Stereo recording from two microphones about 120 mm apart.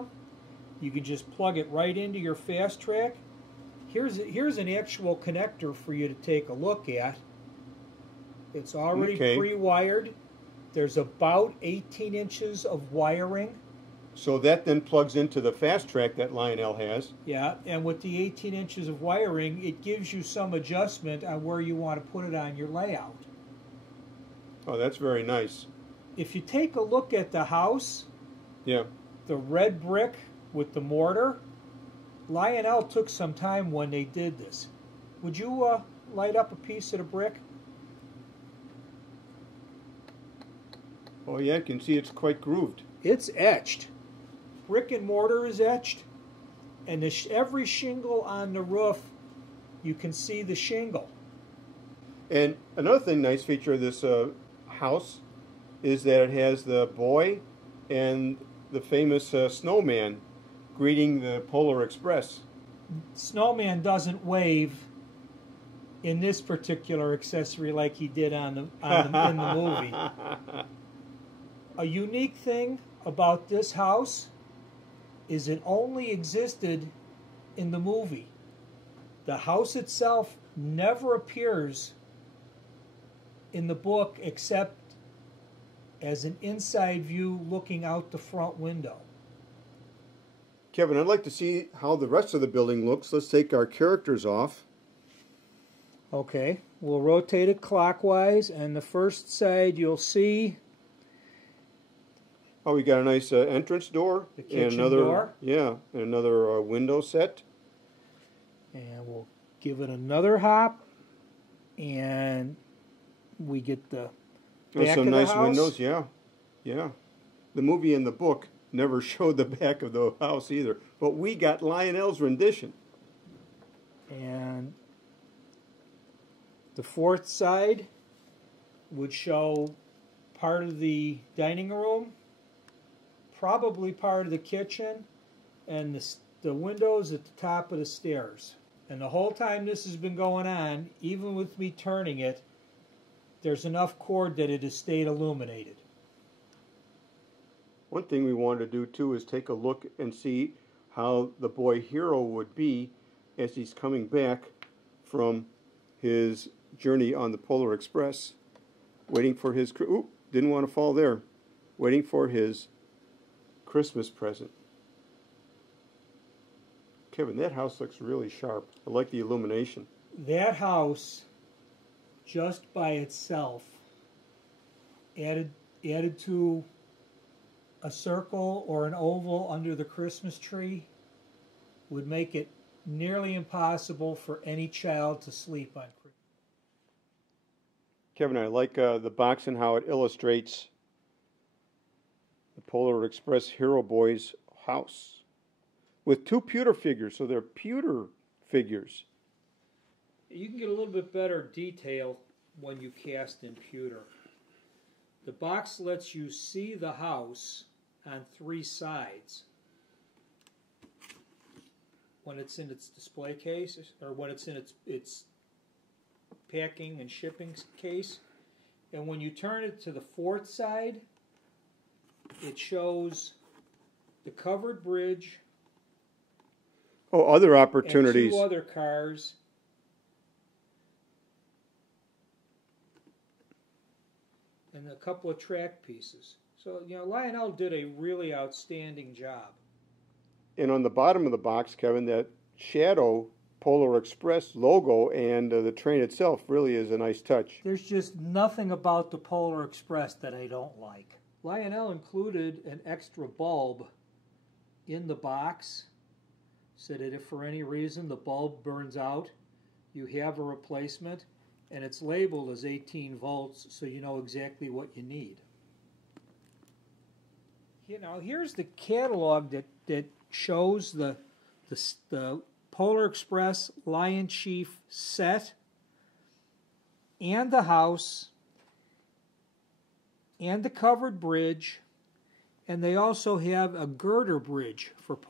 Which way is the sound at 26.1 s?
55° left (ahead or behind).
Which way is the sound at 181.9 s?
50° left (ahead or behind).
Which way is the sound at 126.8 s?
25° left (ahead or behind).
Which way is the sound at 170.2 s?
55° left (ahead or behind).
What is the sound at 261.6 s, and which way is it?
Speech, 40° left (ahead or behind).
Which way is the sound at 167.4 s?
5° right (ahead or behind).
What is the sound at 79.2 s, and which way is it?
Speech, 55° left (ahead or behind).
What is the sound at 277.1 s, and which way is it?
Speech, 40° left (ahead or behind).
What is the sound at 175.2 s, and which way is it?
Speech, 55° left (ahead or behind).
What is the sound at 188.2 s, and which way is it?
Speech, 10° right (ahead or behind).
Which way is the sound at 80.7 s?
50° left (ahead or behind).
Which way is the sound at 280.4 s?
40° left (ahead or behind).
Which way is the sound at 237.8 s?
50° left (ahead or behind).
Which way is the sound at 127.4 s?
50° left (ahead or behind).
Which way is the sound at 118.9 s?
25° right (ahead or behind).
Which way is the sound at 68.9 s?
25° right (ahead or behind).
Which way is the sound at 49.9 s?
65° left (ahead or behind).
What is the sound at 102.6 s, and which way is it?
Speech, 30° right (ahead or behind).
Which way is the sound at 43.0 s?
25° left (ahead or behind).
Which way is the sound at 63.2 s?
50° left (ahead or behind).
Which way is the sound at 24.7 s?
25° right (ahead or behind).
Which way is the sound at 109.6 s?
20° left (ahead or behind).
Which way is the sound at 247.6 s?
30° left (ahead or behind).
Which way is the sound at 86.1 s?
55° left (ahead or behind).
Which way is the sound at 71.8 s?
55° left (ahead or behind).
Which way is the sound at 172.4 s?
60° left (ahead or behind).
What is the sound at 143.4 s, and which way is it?
Speech, 55° left (ahead or behind).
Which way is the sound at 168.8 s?
15° right (ahead or behind).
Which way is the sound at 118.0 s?
25° right (ahead or behind).